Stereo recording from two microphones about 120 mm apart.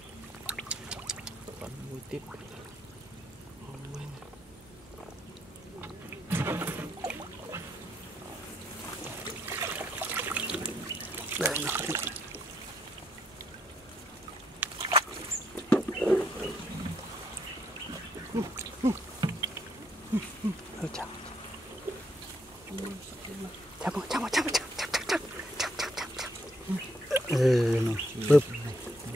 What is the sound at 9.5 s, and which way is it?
Boat, 20° right (ahead or behind).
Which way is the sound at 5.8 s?
15° right (ahead or behind).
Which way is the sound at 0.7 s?
10° right (ahead or behind).